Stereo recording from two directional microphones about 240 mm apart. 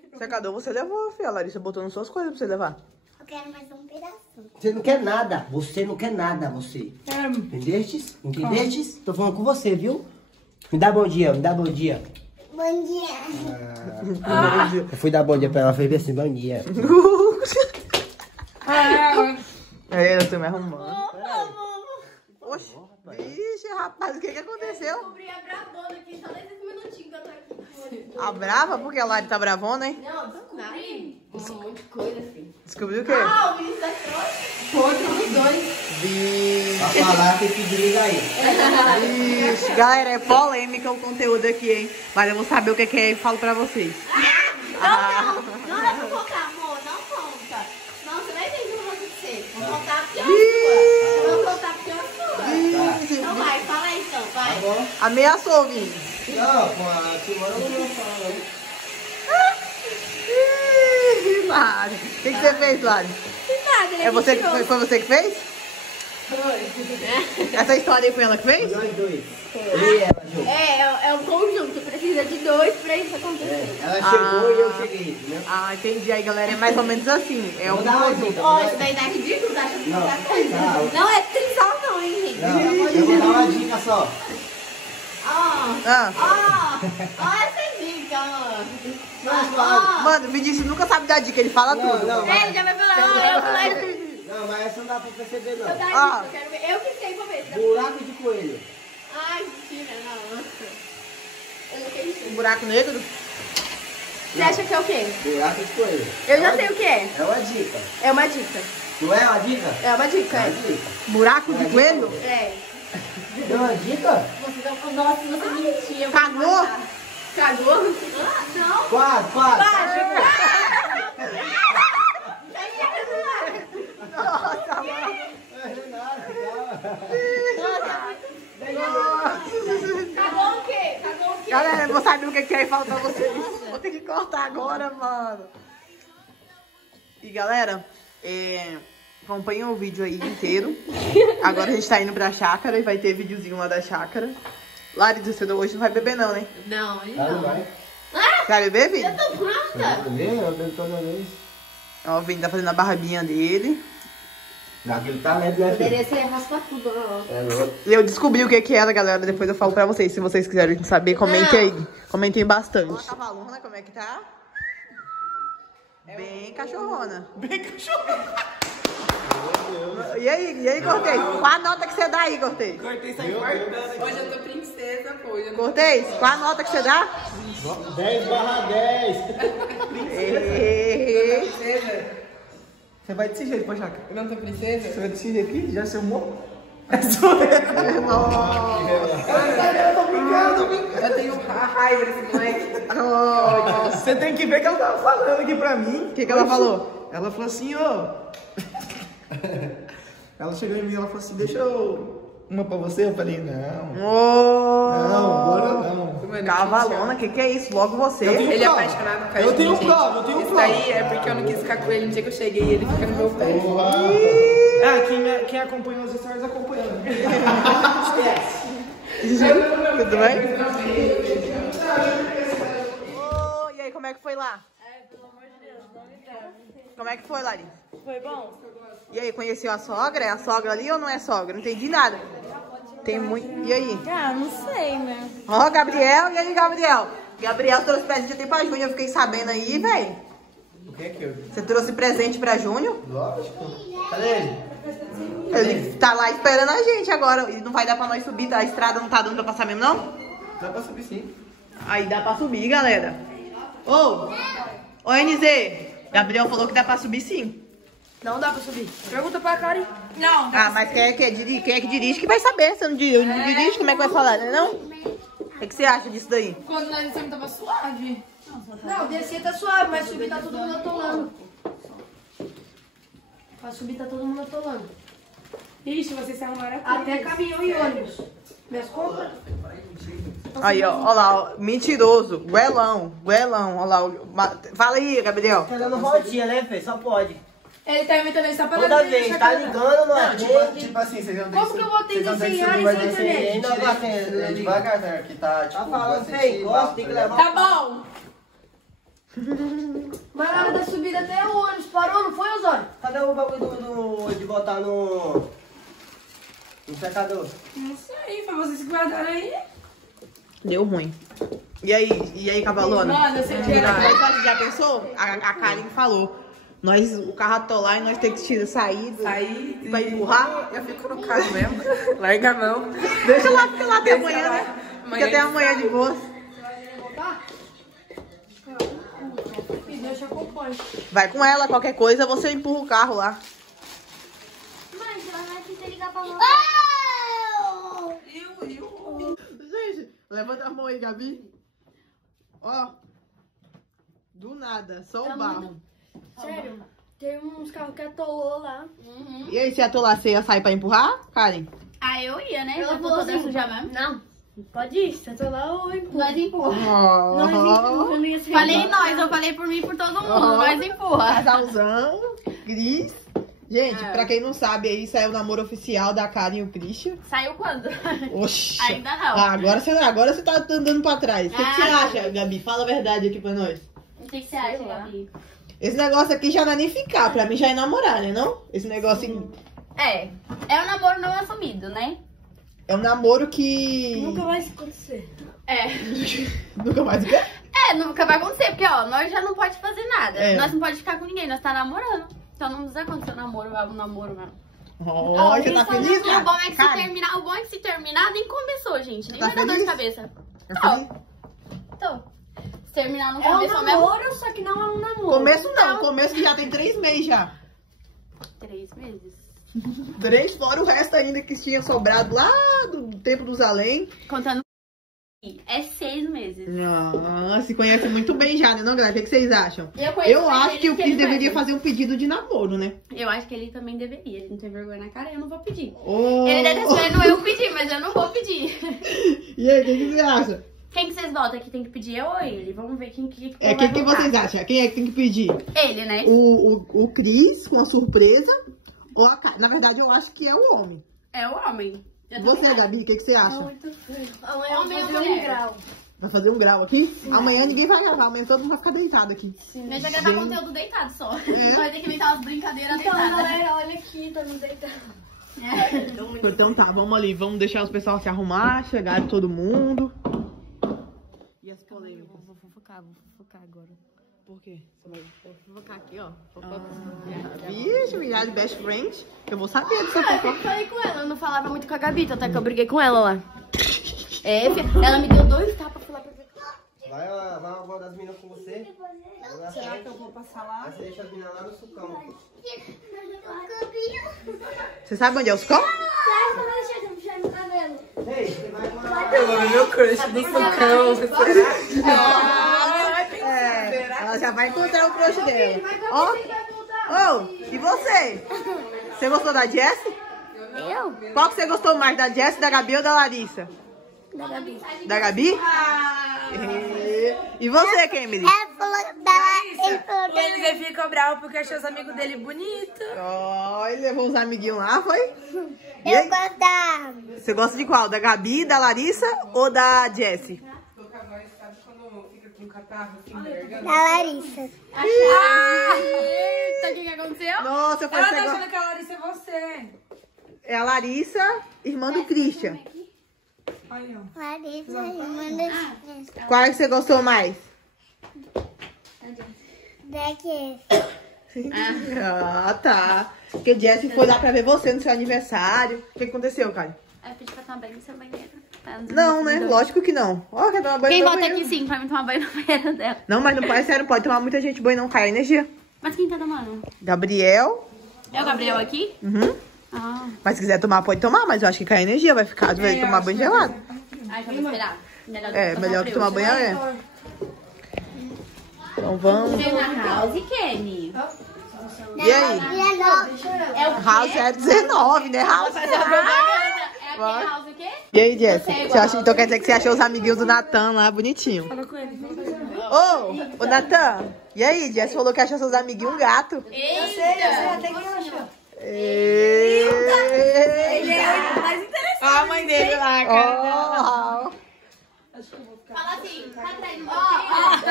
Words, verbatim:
Secador você levou, filha. A Larissa botou nas suas coisas pra você levar. Eu quero mais um pedaço. Você não quer nada. Você não quer nada, você. É. Entendestes? Entendestes? Ah. Tô falando com você, viu? Me dá bom dia, me dá bom dia. Bom dia. Ah. Ah. Eu fui dar bom dia pra ela, fez assim, bom dia. Ah. Aí eu tô me arrumando. Oxe, vixe, rapaz, o que que aconteceu? Eu descobri a bravona aqui, só nesses minutinhos que eu tô aqui. A brava? Porque a Lari tá bravona, hein? Não, descobri um monte de coisa, filho. Descobriu o quê? Ah, o Vinícius da trouxe. Foi os dois. Vixe. Pra falar, tem que desligar aí. Vixe, galera, é polêmica o conteúdo aqui, hein? Mas eu vou saber o que é e falo pra vocês. Não, ah. não, não é pra focar, amor, não conta. Não, você vai entender o que vai acontecer. Vou contar porque é uma sua. Vou contar porque é uma sua. Então vai, fala aí então, vai. Tá bom. Ameaçou, Vini. Não, pô, a semana eu não falo. Lari, o que, que você fez, Lari? Nada, é você que, foi, foi você que fez? Foi. Essa história aí foi ela que fez? Nós dois. Foi. E ela junto. É, é um conjunto, precisa de dois pra isso acontecer. É, ela chegou ah. e eu cheguei, né? Ah, entendi. Aí, galera, é mais ou menos assim. É um conjunto. Ó, isso daí dá ridículo, tá achando que não tá coisa. Não, não é trisal não, hein, gente? Não, eu vou dar uma dica só. Ó, ó, ó essa dica, ó. Mano, o Vinícius nunca sabe dar dica, ele fala não, tudo. Não, mas... Ele já vai falar, ó, eu falei. Não, mas essa não dá pra perceber, não. Eu, ah. eu, quero ver. Eu que sei pra ver. Buraco de coelho. Ai, mentira, não, nossa. Eu não quero isso. Um buraco negro? Você não. Acha que é o quê? Buraco de coelho. Eu é já sei dica. O que é. É uma dica. É uma dica. Não é uma dica? É uma dica, é. É uma dica. Buraco de coelho? Dica? É. Deu uma dica? Você não, nossa, você mentia. Cagou? Cagou? Ah, não. Quase, quase. Nossa, mano. Cagou o quê? Cagou o quê? Galera, eu vou saber o que é e falo pra vocês. Vou ter que cortar agora, mano. E galera, é... acompanhem o vídeo aí inteiro. Agora a gente tá indo pra chácara e vai ter videozinho lá da chácara. Lari, você hoje não vai beber não, né? Não, hoje não. não vai. Ah, vai beber, Vini? Eu tô pronta. Eu bebo toda vez. Ó, o Vini tá fazendo a barbinha dele. Daquele talento, né, filho? Poderia ser raspa tudo, ó. É louco. Eu descobri o que que era, galera. Depois eu falo pra vocês. Se vocês quiserem saber, comentem aí. Comentem bastante. Ó, a Cavalona, como é que tá? Bem cachorrona. Bem cachorrona. Meu Deus. E aí, e aí, Cortez? Qual a nota que você dá aí, Cortez? Cortez tá infartando. Hoje eu tô princesa, pô. Cortez, qual a nota que você dá? dez barra dez. Princesa. Você vai desse jeito, Pochaca? Eu não tô princesa? Você vai desse jeito aqui? Já se humor? É zoeira. Nossa. Eu tô brincando, eu tô brincando. Eu tenho raiva desse moleque. Nossa. Você tem que ver que ela tava falando aqui pra mim. O que que ela falou? Ela falou assim, ó. Ela chegou em mim e ela falou assim, deixa eu... uma pra você? Eu falei, não. Oh. Não, agora não. Cavalona, o que que é isso? Logo você. Ele é apaixonado por cachorro. Eu tenho prova, eu tenho prova. Isso daí é porque eu não quis ficar com ele no dia que eu cheguei e ele fica no meu pé. Ah, quem, quem acompanhou os stories acompanhando. Esquece. Tudo bem? Oh, e aí, como é que foi lá? É, pelo amor de Deus, não me leva. Como é que foi, Larissa? Foi bom. E aí, conheceu a sogra? É a sogra ali ou não é sogra? Não entendi nada. Tem muito... E aí? Ah, não sei, né? Ó, Gabriel. E aí, Gabriel? Gabriel trouxe presente até pra Júnior. Eu fiquei sabendo aí, velho. O que é que eu... Você trouxe presente pra Júnior? Lógico. Cadê ele? Ele tá lá esperando a gente agora. E não vai dar pra nós subir, tá? A estrada não tá dando pra passar mesmo, não? Dá pra subir, sim. Aí dá pra subir, galera. Ô! Ô, N Z. Gabriel falou que dá pra subir, sim. Não dá pra subir. Pergunta pra Kari. Não. Ah, mas quem é que, dirige, quem é que dirige que vai saber. Você não dirige, não dirige, como é que vai falar, né? Não? O que, que você acha disso daí? Quando nós descemos tava suave. Não, descer tá suave, mas subir tá todo mundo atolando. Pra subir tá todo mundo atolando. Ixi, vocês se arrumaram aqui. Até caminhão e ônibus. Minhas compras. Aí, ó, ó lá, ó, mentiroso, goelão, goelão, ó lá. Ó, fala aí, Gabriel. Tá dando voltinha, né, Fê? Só pode. Ele tá inventando isso, tá pagando. Toda vez, tá ligando, mano. Não, tipo, tipo assim, vocês não tem como que eu vou ter que desenhar isso na internet? Não, não, assim, é devagar, né? Que tá, tipo, tá falando, Fê, gosta, tem que levar. Tá bom. Mas na hora da subida até o ônibus parou, não foi, Osório? Cadê o bagulho do, do, de botar no... no secador? Não sei, foi vocês que guardaram aí. Deu ruim. E aí, e aí, Cavalona? Mano, eu sei que era. Já pensou? A, a Karen falou. Nós, o carro atolar e nós temos que tirar, sair, sair pra empurrar. Eu fico no carro mesmo. Larga não. Deixa lá, fica lá até amanhã, né? Fica até amanhã de boa. Vai com ela, qualquer coisa, você empurra o carro lá. Mãe, ela vai ter que ligar pra mãe. Eu, eu. Gente, levanta a mão aí, Gabi. Ó. Do nada, só tá o barro. Muito... Sério, tem uns carros que atolou lá. Uhum. E aí, se atolar, você ia sair pra empurrar, Karen? Ah, eu ia, né? Eu, eu vou toda suja mesmo. Não, pode ir. Se atolar, eu empurro. Nós empurra. Oh. Nós empurra. Não ia ser falei embora. Nós, eu falei por mim e por todo mundo. Oh. Nós empurra. Casalzão, Cris. Gente, é. Pra quem não sabe, aí saiu o namoro oficial da Karen e o Christian. Saiu quando? Oxi. Ainda não. Ah, agora você agora você tá andando pra trás. O que, ah, que você acha, Gabi? Fala a verdade aqui pra nós. O que, que você acha, Gabi? Esse negócio aqui já não é nem ficar, pra mim já é namorar, né, não? Esse negócio... É, é um namoro não assumido, né? É um namoro que... Nunca vai acontecer. É. Nunca mais o quê? É, nunca vai acontecer, porque, ó, nós já não pode fazer nada. É. Nós não pode ficar com ninguém, nós tá namorando. Então não precisa acontecer namoro, um namoro mesmo. Oh, ó, você tá feliz, né? O bom é que se terminar, o bom é que se terminar, nem começou, gente. Nem vai dar dor de cabeça. Tá Tô. Tô. Terminar no começo. É um namoro, mesmo. Só que não é um namoro. Começo não, não. Começo que já tem três meses já. Três meses? Três, fora o resto ainda que tinha sobrado lá do tempo dos além. Contando é seis meses. Ah, se conhece muito bem já, né, não, galera? O que, que vocês acham? Eu, eu acho que o Cris deveria fazer um pedido de namoro, né? Eu acho que ele também deveria. Ele não tem vergonha na cara, eu não vou pedir. Oh. Ele deve estar esperando eu pedir, mas eu não vou pedir. E aí, o que, que você acha? Quem que vocês votam? Que tem que pedir eu ou ele? Vamos ver quem que É, quem que vocês acham? Quem é que tem que pedir? Ele, né? O, o, o Cris, com a surpresa, ou a Karen? Na verdade, eu acho que é o homem. É o homem. Eu você, acho. Gabi, o que, que você acha? Muito frio. Amanhã eu vou fazer um grau. Vai fazer um grau aqui? Sim. Amanhã ninguém vai gravar, amanhã todo mundo vai ficar deitado aqui. Sim. Deixa eu gravar conteúdo deitado só. É. Vai ter que inventar umas brincadeiras então, deitadas. Galera, olha aqui, estamos deitados. É. Então tá, vamos ali, vamos deixar os pessoal se arrumar, chegar todo mundo. E as polêmicas? Vou, vou fofocar, vou fofocar agora. Por quê? Vou fofocar aqui, ó. Fofoca. Ah, vixe, virar de best friend. Eu vou saber dessa ah, fofoca. Eu falei com ela, eu não falava muito com a Gabi, até que eu briguei com ela lá. É, ela me deu dois tapas pra falar pra ver. Vai lá, vai uma das minas com você. Será que eu vou passar lá? Aí você deixa as minas lá no sucão. Você sabe onde é o sucão? Ei, você vai uma... Eu amo meu crush do sucão. É, ela já vai encontrar o crush dela. Ó, oh, e você? Você gostou da Jessie? Eu? Qual que você gostou mais, da Jessie, da Gabi ou da Larissa? Da Gabi. Da Gabi? Ah. E você, Kemily? Ela falou da... Ele falou da... Ele ficou bravo porque achou os amigos dele bonitos. Ó, oh, ele levou os amiguinhos lá, foi? Eu gosto da... Você gosta de qual? Da Gabi, da Larissa ou da Jessie? Da Larissa. Ah, eita, o que que aconteceu? Nossa, eu falei... Ela tá achando que a Larissa é você. É a Larissa, irmã do Christian. Aí, ó. Larissa, irmã do Christian. Qual é que você gostou mais? Daqui. Ah, tá. Porque Jessie foi lá pra ver você no seu aniversário. O que aconteceu, cara? Eu pedi pra tomar banho no seu banheiro. Não, né? Lógico que não. Ó, quer tomar banho Quem bota aqui sim, pra mim tomar banho no banheiro dela. Não, mas não pode, sério, não pode tomar muita gente banho, não cai a energia. Mas quem tá tomando? Gabriel. É o Gabriel aqui? Uhum. Ah. Mas se quiser tomar, pode tomar, mas eu acho que cai a energia, vai ficar, vai é, tomar banho gelado. Ah, então vou esperar. Melhor é, melhor que tomar banho é. Então vamos. House, Kenny. E aí? É o House é dezenove, né? House é House o quê? E aí, Jessie? Você acha, então quer dizer que você achou os amiguinhos do Natan lá bonitinho? Fala com ele. Ô, ô Natan. E aí, Jessie falou que achou seus amiguinhos um gato. Eita. Eu sei, eu sei, até que eu achou. Eita. Ele é mais interessante. Ó a mãe dele lá, cara. Oh. Acho que eu vou ficar. Fala assim, tá traindo você.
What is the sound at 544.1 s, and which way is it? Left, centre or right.
Speech, left.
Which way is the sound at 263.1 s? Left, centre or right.
Left.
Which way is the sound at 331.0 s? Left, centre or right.
Centre.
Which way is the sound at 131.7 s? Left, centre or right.
Centre.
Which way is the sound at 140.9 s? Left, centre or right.
Left.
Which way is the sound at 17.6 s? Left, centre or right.
Centre.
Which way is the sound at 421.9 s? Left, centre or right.
Right.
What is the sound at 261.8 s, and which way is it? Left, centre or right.
A woman's voice, centre.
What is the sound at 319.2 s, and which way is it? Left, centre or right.
Speech, centre.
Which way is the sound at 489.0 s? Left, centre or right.
Centre.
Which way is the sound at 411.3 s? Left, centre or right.
Centre.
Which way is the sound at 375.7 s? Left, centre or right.
Centre.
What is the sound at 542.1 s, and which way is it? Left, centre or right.
A woman's voice, centre.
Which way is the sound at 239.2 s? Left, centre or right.
Centre.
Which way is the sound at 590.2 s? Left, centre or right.
Centre.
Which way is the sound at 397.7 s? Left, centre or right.
Centre.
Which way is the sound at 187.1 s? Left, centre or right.
Centre.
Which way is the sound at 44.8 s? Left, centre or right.
Centre.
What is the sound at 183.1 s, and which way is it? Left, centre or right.
A woman's voice, centre.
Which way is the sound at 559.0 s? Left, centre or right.
Centre.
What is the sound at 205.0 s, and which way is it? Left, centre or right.
A man's voice, centre.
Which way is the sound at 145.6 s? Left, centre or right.
Centre.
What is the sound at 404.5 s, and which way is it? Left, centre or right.
A woman's voice, centre.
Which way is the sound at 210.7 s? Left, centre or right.
Centre.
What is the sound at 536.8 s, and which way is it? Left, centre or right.
A woman's voice, centre.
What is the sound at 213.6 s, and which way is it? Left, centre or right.
Chant, left.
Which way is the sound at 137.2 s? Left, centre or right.
Centre.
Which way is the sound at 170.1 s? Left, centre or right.
Centre.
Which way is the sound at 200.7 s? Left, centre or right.
Centre.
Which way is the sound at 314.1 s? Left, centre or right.
Left.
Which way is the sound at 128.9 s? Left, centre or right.
Centre.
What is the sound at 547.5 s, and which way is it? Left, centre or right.
A child's voice, centre.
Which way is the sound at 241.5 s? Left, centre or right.
Centre.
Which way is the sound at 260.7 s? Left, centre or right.
Centre.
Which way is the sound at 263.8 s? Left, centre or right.
Left.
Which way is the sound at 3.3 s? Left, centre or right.
Centre.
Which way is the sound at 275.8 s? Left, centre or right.
Centre.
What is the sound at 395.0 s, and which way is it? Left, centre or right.
Speech, left.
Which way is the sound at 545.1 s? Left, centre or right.
Centre.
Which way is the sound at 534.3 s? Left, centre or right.
Centre.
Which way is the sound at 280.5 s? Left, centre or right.
Centre.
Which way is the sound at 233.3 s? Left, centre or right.
Centre.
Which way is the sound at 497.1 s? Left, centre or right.
Centre.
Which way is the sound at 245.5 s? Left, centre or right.
Centre.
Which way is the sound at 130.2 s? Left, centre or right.
Left.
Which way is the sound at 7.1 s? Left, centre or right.
Left.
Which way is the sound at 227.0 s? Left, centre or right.
Centre.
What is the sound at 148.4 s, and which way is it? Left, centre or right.
Speech, centre.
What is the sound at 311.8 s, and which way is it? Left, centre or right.
Speech, centre.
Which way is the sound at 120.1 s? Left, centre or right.
Left.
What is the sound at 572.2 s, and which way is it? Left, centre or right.
A woman's voice, centre.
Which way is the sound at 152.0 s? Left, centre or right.
Centre.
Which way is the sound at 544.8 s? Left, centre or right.
Left.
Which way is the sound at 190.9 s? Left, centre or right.
Centre.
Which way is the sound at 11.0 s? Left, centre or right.
Centre.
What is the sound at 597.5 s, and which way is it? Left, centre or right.
Speech, centre.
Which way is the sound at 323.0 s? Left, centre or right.
Centre.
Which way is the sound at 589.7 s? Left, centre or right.
Centre.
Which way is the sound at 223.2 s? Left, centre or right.
Centre.